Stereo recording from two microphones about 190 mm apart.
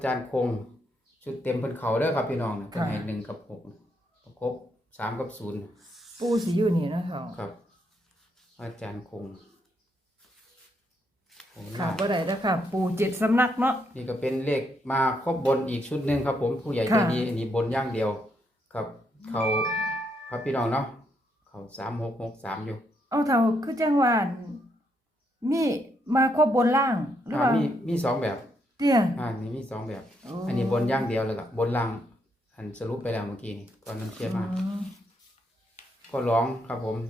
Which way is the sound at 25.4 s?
15° right (ahead or behind).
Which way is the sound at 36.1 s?
5° left (ahead or behind).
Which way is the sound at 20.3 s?
10° left (ahead or behind).